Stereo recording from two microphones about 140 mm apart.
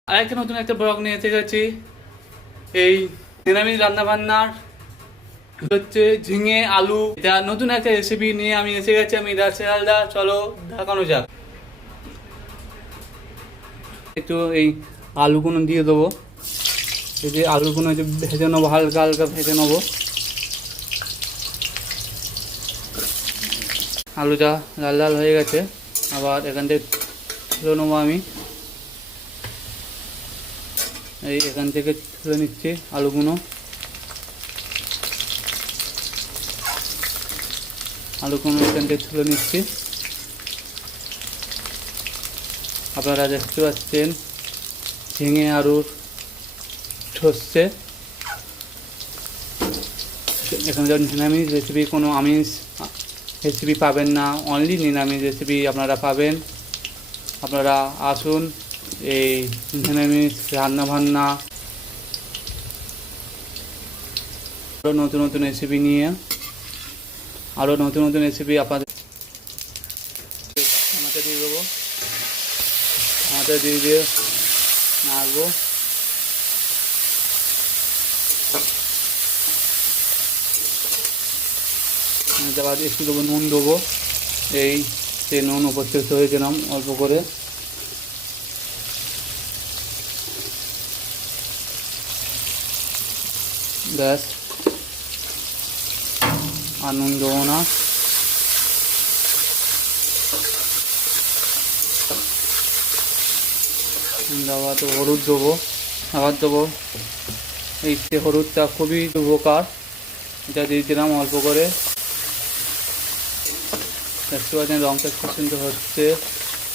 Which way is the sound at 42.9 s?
10° right (ahead or behind).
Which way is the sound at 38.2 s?
Centre (ahead or behind).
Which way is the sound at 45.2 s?
5° right (ahead or behind).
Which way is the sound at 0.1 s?
5° right (ahead or behind).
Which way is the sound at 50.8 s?
5° right (ahead or behind).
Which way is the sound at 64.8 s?
Centre (ahead or behind).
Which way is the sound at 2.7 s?
Centre (ahead or behind).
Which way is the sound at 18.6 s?
Centre (ahead or behind).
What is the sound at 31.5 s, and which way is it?
Speech, 15° right (ahead or behind).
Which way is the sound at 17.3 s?
15° right (ahead or behind).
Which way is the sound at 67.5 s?
Centre (ahead or behind).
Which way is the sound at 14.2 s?
5° right (ahead or behind).